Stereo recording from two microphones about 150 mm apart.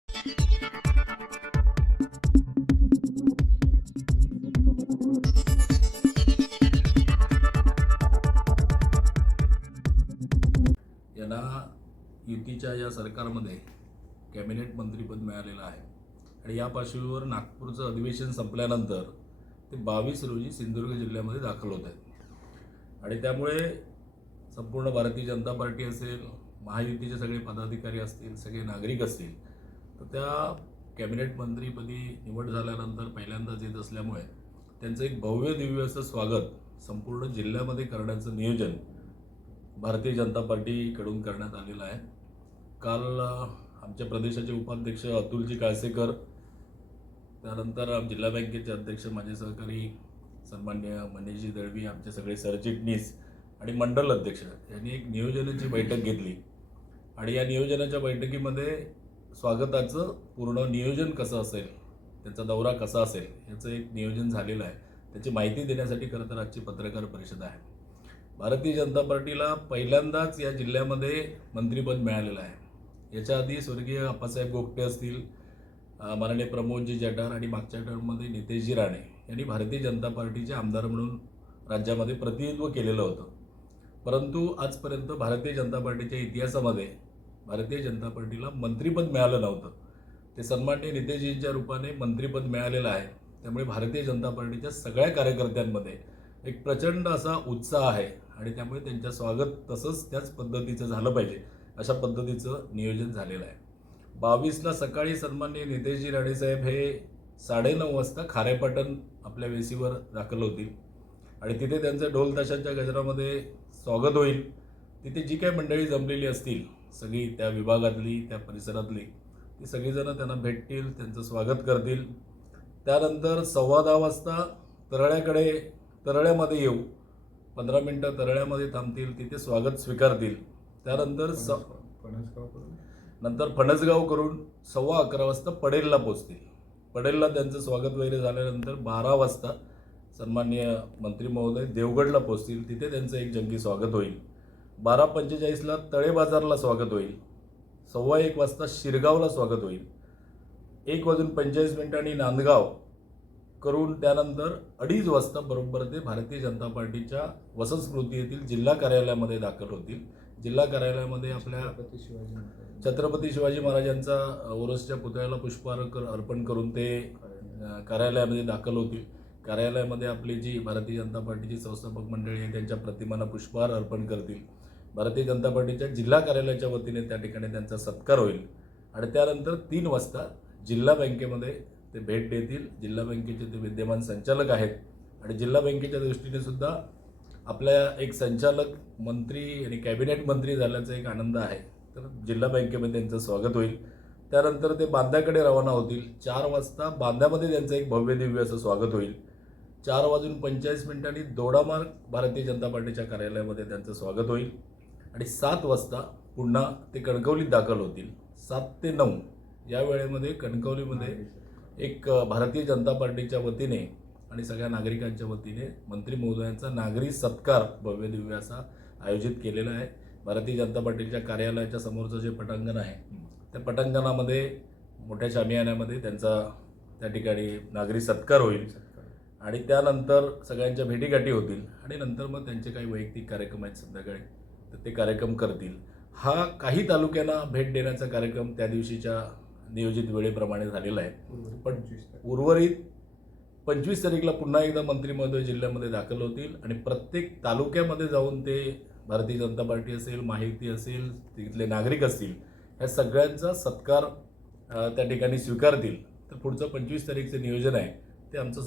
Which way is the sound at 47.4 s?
15° right (ahead or behind).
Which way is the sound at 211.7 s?
15° right (ahead or behind).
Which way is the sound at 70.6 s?
15° right (ahead or behind).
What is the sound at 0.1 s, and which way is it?
Music, centre (ahead or behind).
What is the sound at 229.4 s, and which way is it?
Speech, 15° right (ahead or behind).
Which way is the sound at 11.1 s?
15° right (ahead or behind).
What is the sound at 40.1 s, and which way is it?
Speech, 20° right (ahead or behind).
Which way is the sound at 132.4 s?
10° left (ahead or behind).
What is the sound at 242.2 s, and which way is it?
A man's voice, 15° right (ahead or behind).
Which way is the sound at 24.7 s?
20° right (ahead or behind).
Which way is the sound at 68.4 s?
15° right (ahead or behind).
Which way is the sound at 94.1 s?
15° right (ahead or behind).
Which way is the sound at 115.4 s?
20° right (ahead or behind).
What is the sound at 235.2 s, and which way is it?
A man's voice, 15° right (ahead or behind).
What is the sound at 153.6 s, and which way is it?
A man's voice, 15° right (ahead or behind).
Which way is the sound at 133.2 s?
15° right (ahead or behind).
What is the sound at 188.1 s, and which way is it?
A man's voice, 15° right (ahead or behind).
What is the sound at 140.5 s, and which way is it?
A man's voice, 15° right (ahead or behind).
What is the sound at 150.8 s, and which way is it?
A man's voice, 15° right (ahead or behind).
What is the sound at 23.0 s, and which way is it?
A man's voice, 20° right (ahead or behind).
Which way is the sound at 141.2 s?
15° right (ahead or behind).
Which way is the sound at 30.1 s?
20° right (ahead or behind).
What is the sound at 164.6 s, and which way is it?
A man's voice, 15° right (ahead or behind).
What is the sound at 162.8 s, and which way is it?
A man's voice, 15° right (ahead or behind).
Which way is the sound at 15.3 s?
15° right (ahead or behind).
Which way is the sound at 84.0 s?
20° right (ahead or behind).